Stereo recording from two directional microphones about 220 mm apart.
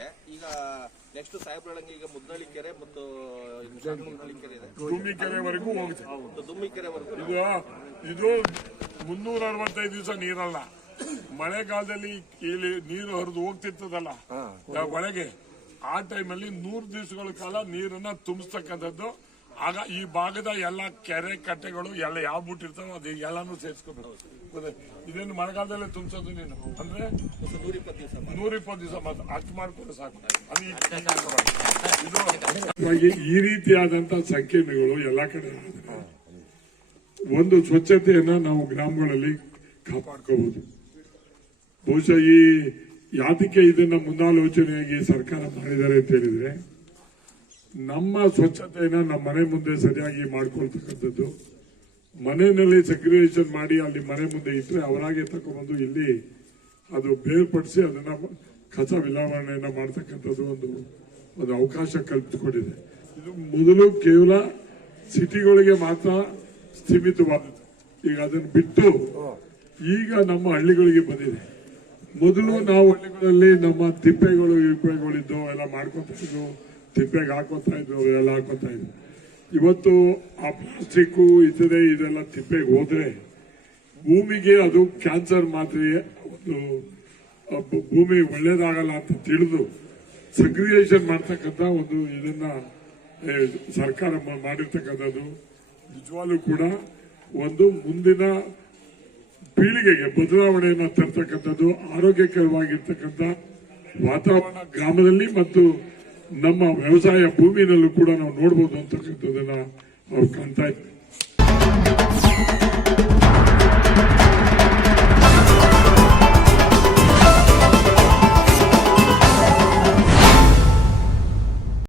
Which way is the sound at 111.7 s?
Centre (ahead or behind).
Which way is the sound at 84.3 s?
55° left (ahead or behind).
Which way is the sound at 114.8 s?
Centre (ahead or behind).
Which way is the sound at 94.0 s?
50° left (ahead or behind).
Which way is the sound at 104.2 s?
55° left (ahead or behind).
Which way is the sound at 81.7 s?
55° left (ahead or behind).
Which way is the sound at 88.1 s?
55° left (ahead or behind).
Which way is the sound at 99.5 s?
55° left (ahead or behind).